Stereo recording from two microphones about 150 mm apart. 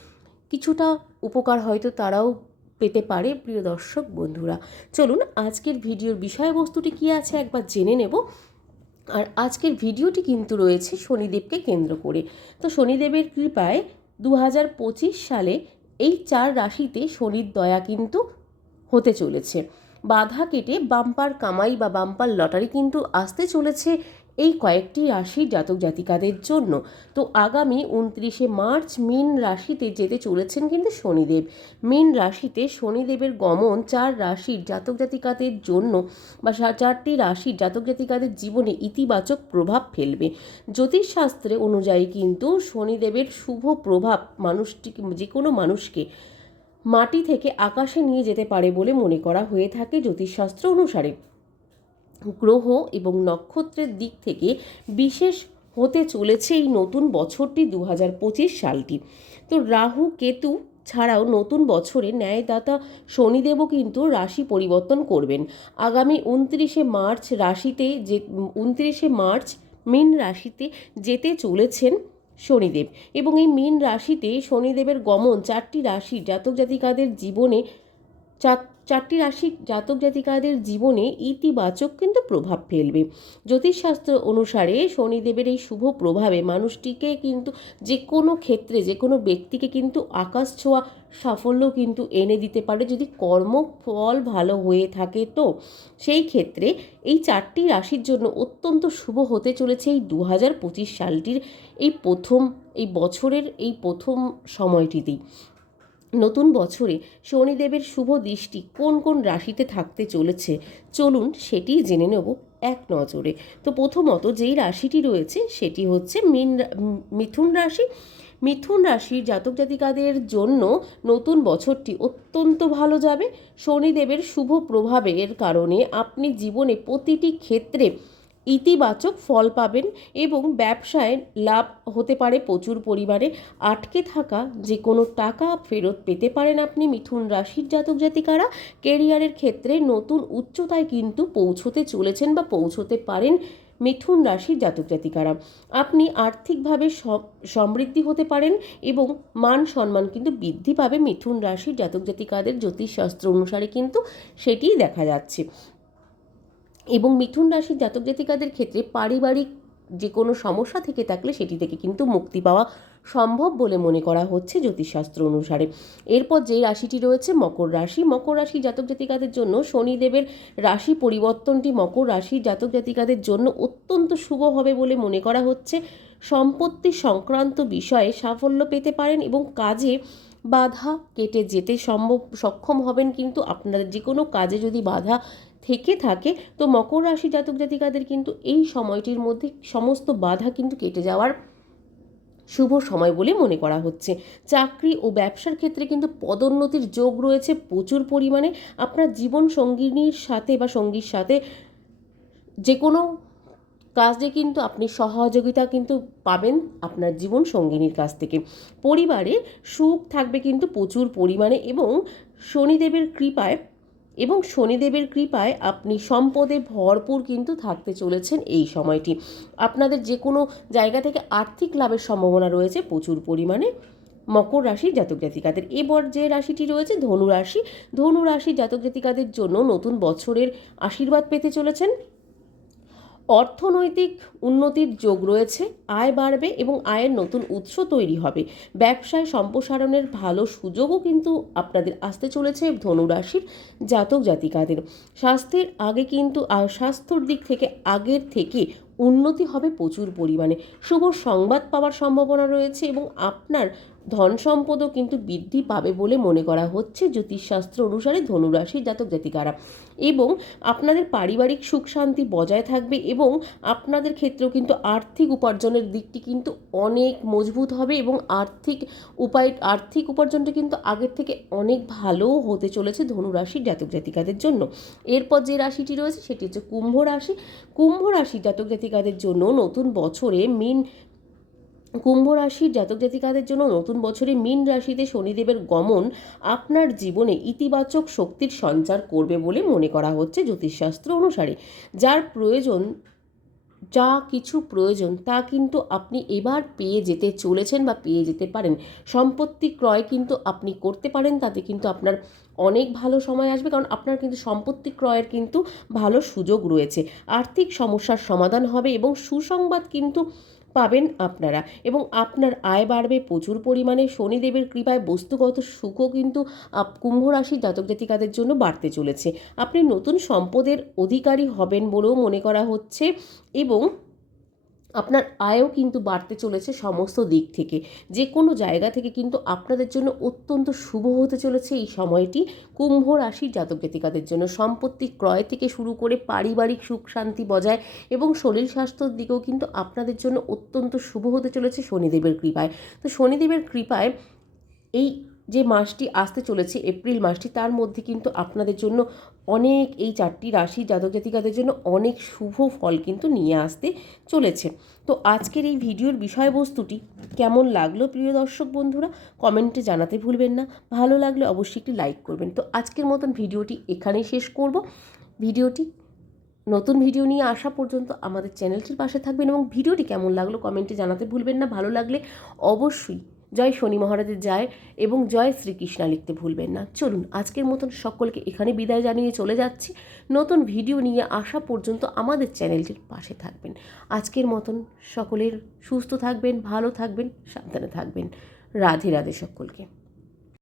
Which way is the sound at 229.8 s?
40° left (ahead or behind).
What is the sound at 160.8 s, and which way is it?
Speech, 20° left (ahead or behind).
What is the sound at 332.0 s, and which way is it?
A woman's voice, 45° left (ahead or behind).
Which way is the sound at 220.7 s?
45° left (ahead or behind).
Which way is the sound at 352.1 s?
30° left (ahead or behind).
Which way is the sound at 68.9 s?
50° left (ahead or behind).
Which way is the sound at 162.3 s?
45° left (ahead or behind).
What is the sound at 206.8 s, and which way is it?
A woman's voice, 25° left (ahead or behind).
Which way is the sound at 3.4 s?
15° left (ahead or behind).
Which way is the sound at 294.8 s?
45° left (ahead or behind).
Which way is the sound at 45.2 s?
45° left (ahead or behind).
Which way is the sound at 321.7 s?
40° left (ahead or behind).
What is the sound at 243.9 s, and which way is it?
A woman's voice, 40° left (ahead or behind).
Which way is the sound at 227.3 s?
50° left (ahead or behind).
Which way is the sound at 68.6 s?
50° left (ahead or behind).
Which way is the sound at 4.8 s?
65° left (ahead or behind).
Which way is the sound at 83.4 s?
40° left (ahead or behind).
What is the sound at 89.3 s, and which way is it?
A woman's voice, 45° left (ahead or behind).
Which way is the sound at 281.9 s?
35° left (ahead or behind).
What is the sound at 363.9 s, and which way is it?
A woman's voice, 25° left (ahead or behind).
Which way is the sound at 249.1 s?
30° left (ahead or behind).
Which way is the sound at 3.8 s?
25° left (ahead or behind).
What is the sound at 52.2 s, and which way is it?
A woman's voice, 30° left (ahead or behind).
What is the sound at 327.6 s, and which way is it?
A woman's voice, 45° left (ahead or behind).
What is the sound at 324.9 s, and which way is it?
Speech, 30° left (ahead or behind).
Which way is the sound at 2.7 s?
40° left (ahead or behind).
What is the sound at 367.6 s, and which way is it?
A woman's voice, 15° left (ahead or behind).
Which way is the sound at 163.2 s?
20° left (ahead or behind).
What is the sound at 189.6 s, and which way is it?
A woman's voice, 40° left (ahead or behind).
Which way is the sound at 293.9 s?
45° left (ahead or behind).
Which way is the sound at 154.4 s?
40° left (ahead or behind).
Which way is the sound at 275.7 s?
25° left (ahead or behind).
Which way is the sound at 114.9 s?
50° left (ahead or behind).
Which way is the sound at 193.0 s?
40° left (ahead or behind).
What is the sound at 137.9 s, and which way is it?
A woman's voice, 45° left (ahead or behind).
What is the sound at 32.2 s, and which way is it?
A woman's voice, 45° left (ahead or behind).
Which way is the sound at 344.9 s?
35° left (ahead or behind).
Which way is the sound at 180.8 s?
30° left (ahead or behind).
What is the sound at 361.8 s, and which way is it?
A woman's voice, 25° left (ahead or behind).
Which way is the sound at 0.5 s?
30° left (ahead or behind).